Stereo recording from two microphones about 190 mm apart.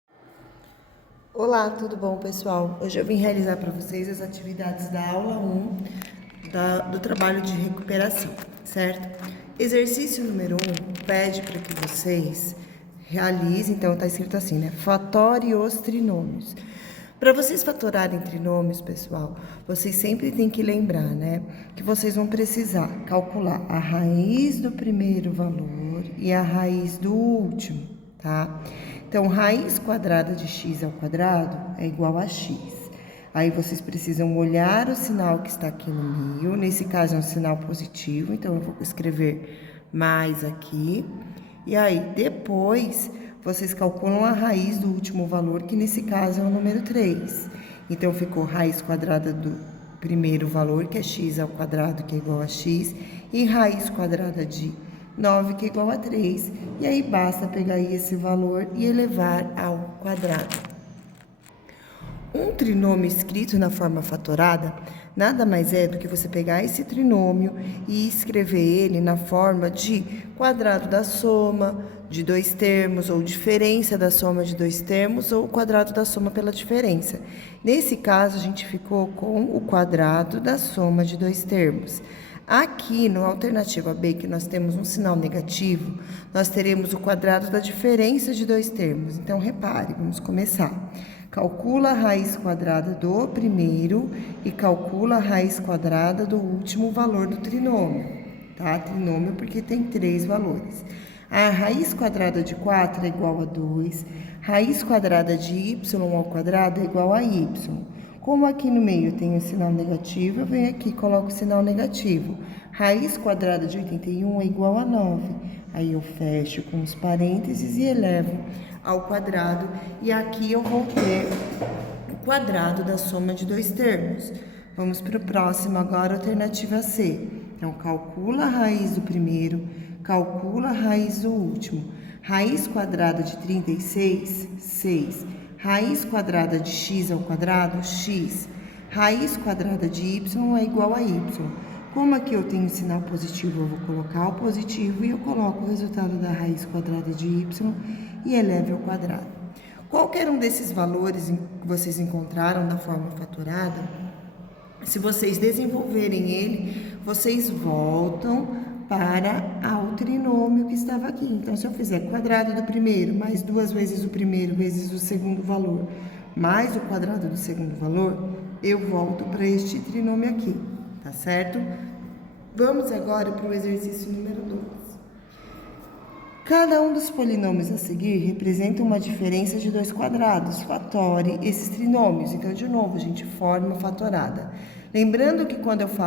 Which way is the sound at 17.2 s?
70° left (ahead or behind).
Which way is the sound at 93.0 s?
55° left (ahead or behind).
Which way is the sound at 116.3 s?
45° left (ahead or behind).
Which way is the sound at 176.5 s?
60° left (ahead or behind).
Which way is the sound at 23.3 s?
50° left (ahead or behind).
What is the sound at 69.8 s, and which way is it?
A woman's voice, 70° left (ahead or behind).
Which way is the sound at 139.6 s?
55° left (ahead or behind).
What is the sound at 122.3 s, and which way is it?
A woman's voice, 70° left (ahead or behind).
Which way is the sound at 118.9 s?
70° left (ahead or behind).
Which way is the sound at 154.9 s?
70° left (ahead or behind).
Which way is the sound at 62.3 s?
70° left (ahead or behind).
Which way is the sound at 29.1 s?
60° left (ahead or behind).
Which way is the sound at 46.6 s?
55° left (ahead or behind).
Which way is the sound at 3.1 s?
70° left (ahead or behind).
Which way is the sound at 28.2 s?
60° left (ahead or behind).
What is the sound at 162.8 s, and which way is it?
A man's voice, 60° left (ahead or behind).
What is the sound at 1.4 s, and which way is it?
A woman's voice, 25° left (ahead or behind).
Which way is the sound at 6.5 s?
70° left (ahead or behind).